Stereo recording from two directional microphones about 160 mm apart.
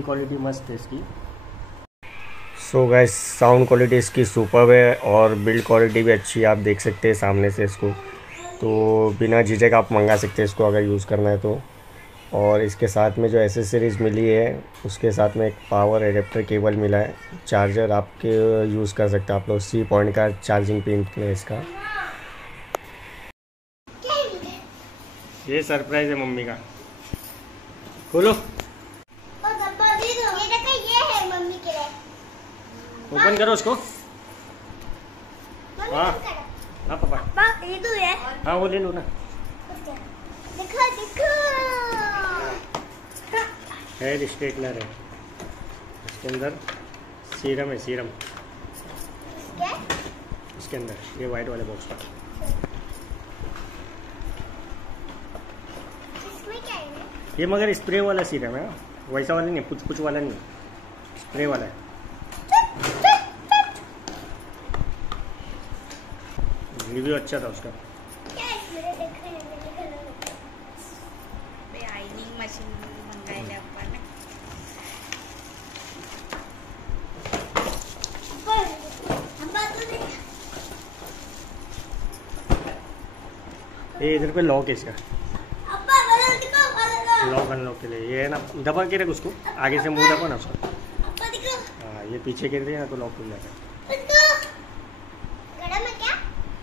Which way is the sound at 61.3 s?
15° right (ahead or behind).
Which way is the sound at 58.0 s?
20° right (ahead or behind).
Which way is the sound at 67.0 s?
10° right (ahead or behind).